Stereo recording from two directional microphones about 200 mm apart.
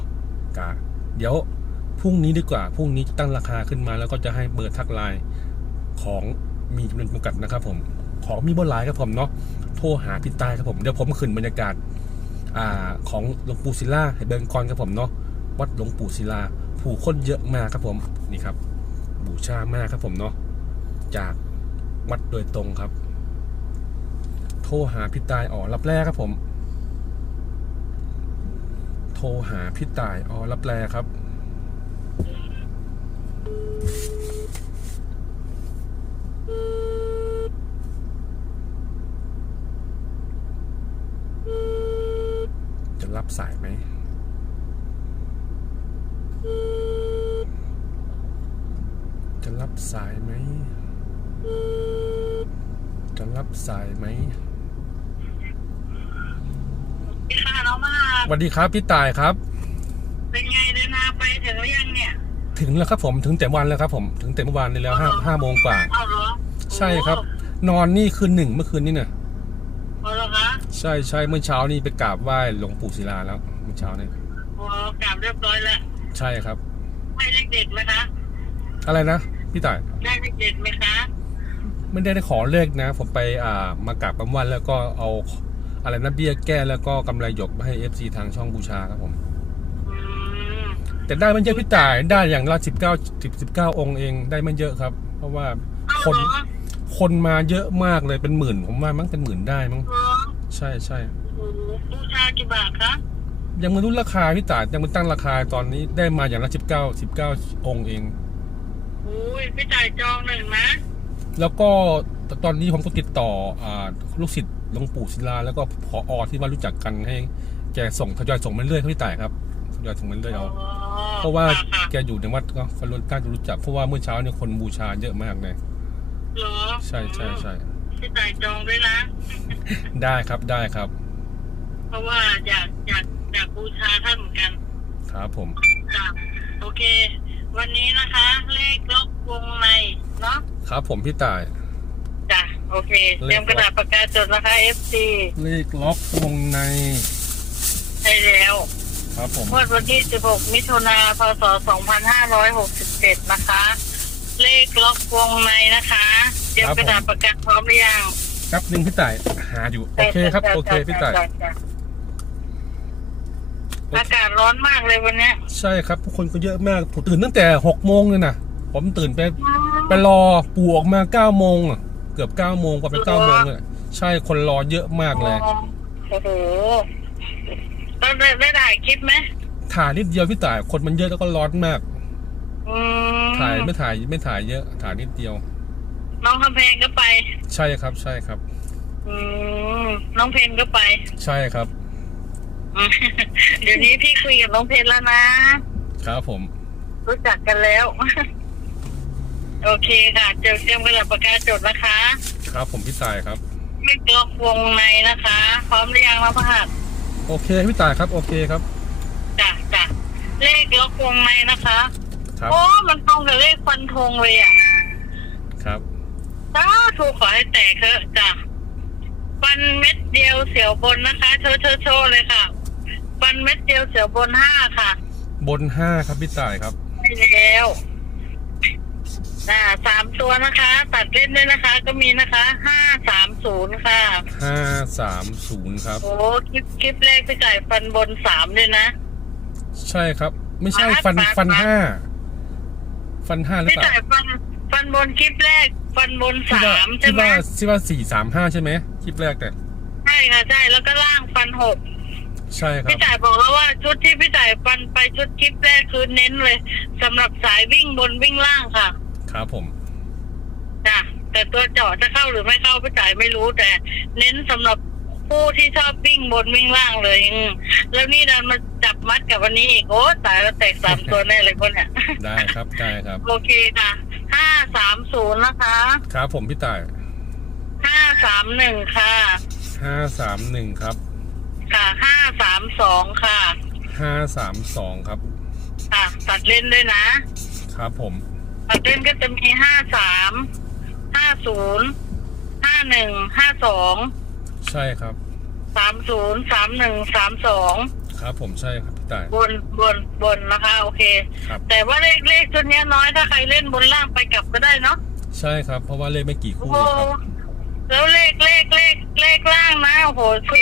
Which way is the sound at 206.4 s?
35° left (ahead or behind).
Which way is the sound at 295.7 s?
35° left (ahead or behind).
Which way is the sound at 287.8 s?
Centre (ahead or behind).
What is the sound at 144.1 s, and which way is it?
Speech, 35° left (ahead or behind).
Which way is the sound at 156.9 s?
35° left (ahead or behind).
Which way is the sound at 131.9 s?
Centre (ahead or behind).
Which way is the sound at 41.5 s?
Centre (ahead or behind).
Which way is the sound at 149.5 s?
40° left (ahead or behind).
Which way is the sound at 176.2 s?
40° left (ahead or behind).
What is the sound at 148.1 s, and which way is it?
Speech, 35° left (ahead or behind).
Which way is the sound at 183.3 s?
Centre (ahead or behind).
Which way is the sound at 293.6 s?
35° left (ahead or behind).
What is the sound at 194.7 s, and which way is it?
Speech, 40° left (ahead or behind).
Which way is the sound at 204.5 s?
35° left (ahead or behind).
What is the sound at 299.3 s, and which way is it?
A man's voice, 35° left (ahead or behind).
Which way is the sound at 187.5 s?
Centre (ahead or behind).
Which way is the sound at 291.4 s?
35° left (ahead or behind).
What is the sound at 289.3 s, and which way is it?
A man's voice, 35° left (ahead or behind).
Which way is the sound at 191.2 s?
Centre (ahead or behind).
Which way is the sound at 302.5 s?
40° left (ahead or behind).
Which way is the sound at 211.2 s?
35° left (ahead or behind).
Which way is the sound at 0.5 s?
Centre (ahead or behind).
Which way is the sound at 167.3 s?
Centre (ahead or behind).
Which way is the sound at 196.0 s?
Centre (ahead or behind).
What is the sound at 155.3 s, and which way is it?
Speech, 40° left (ahead or behind).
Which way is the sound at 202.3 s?
Centre (ahead or behind).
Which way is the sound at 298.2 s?
Centre (ahead or behind).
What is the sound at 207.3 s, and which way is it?
Speech, centre (ahead or behind).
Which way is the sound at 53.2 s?
Centre (ahead or behind).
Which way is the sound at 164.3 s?
40° left (ahead or behind).